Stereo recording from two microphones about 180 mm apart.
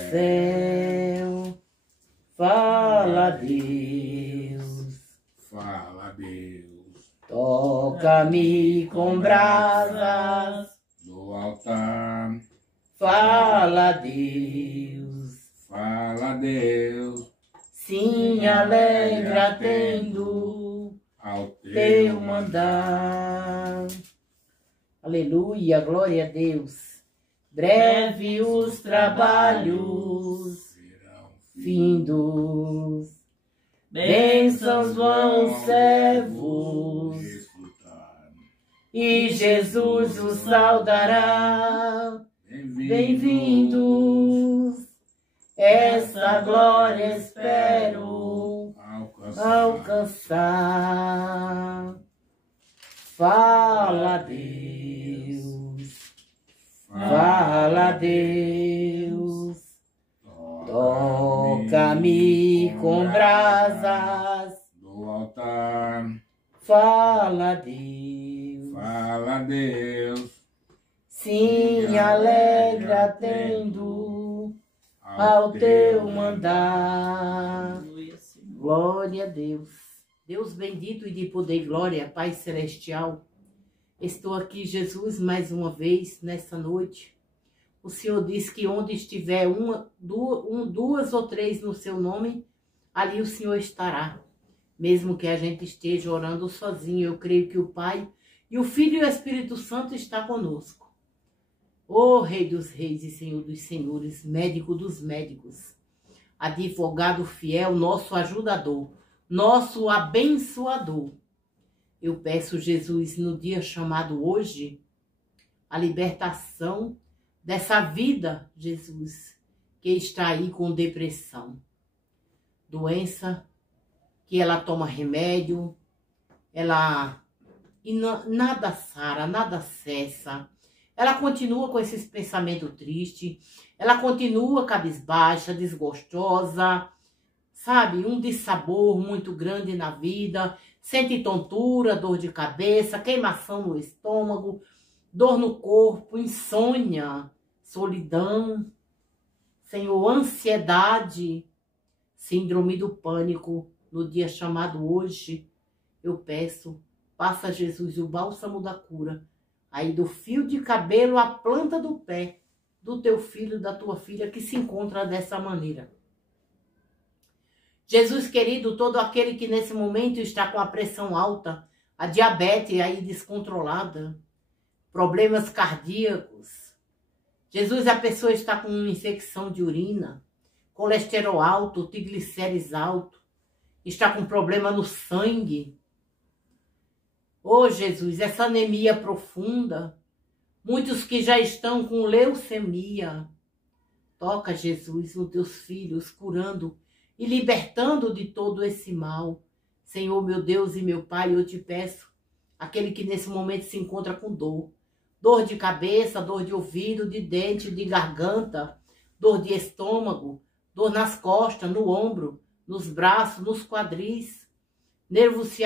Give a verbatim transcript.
céu. Fala, Deus. Fala, Deus. Toca-me com brasas do altar. Fala, Deus. Fala, Deus. Sim, alegra atendo ao teu mandar. Aleluia, glória a Deus. Breve os trabalhos serão findos. Bênçãos vão os servos escutar. E Jesus os saudará. Bem-vindos. Essa glória espero alcançar. alcançar. Fala, Deus. Fala, Deus. Toca-me com brasas do altar. Fala, Deus. Fala, Deus. Sim, alegra atendo ao teu mandar. Glória a Deus. Deus bendito e de poder e glória, Pai celestial. Estou aqui, Jesus, mais uma vez nessa noite. O Senhor diz que onde estiver uma, duas, um, duas ou três no seu nome, ali o Senhor estará. Mesmo que a gente esteja orando sozinho, eu creio que o Pai e o Filho e o Espírito Santo está conosco. Ó Rei dos Reis e Senhor dos Senhores, médico dos médicos, advogado fiel, nosso ajudador, nosso abençoador. Eu peço, Jesus, no dia chamado hoje, a libertação dessa vida, Jesus, que está aí com depressão. Doença que ela toma remédio, ela e nada sara, nada cessa. Ela continua com esses pensamentos tristes, ela continua cabisbaixa, desgostosa, sabe? Um dissabor muito grande na vida, sente tontura, dor de cabeça, queimação no estômago, dor no corpo, insônia, solidão, Senhor, ansiedade, síndrome do pânico. No dia chamado hoje, eu peço, passa a Jesus o bálsamo da cura, aí do fio de cabelo à planta do pé do teu filho, da tua filha, que se encontra dessa maneira. Jesus querido, todo aquele que nesse momento está com a pressão alta, a diabetes aí descontrolada, problemas cardíacos. Jesus, a pessoa está com uma infecção de urina, colesterol alto, triglicérides alto, está com problema no sangue. Oh, Jesus, essa anemia profunda, muitos que já estão com leucemia. Toca, Jesus, nos teus filhos, curando e libertando de todo esse mal. Senhor, meu Deus e meu Pai, eu te peço, aquele que nesse momento se encontra com dor, dor de cabeça, dor de ouvido, de dente, de garganta, dor de estômago, dor nas costas, no ombro, nos braços, nos quadris, nervos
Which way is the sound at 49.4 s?
5° left (ahead or behind).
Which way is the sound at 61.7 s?
Centre (ahead or behind).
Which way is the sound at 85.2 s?
Centre (ahead or behind).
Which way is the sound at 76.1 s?
Centre (ahead or behind).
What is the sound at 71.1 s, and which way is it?
Female singing, centre (ahead or behind).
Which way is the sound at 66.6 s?
Centre (ahead or behind).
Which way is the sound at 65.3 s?
20° left (ahead or behind).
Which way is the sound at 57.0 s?
Centre (ahead or behind).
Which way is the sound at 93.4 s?
5° left (ahead or behind).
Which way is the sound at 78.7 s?
Centre (ahead or behind).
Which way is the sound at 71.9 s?
Centre (ahead or behind).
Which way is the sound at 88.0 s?
Centre (ahead or behind).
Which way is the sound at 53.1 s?
Centre (ahead or behind).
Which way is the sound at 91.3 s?
Centre (ahead or behind).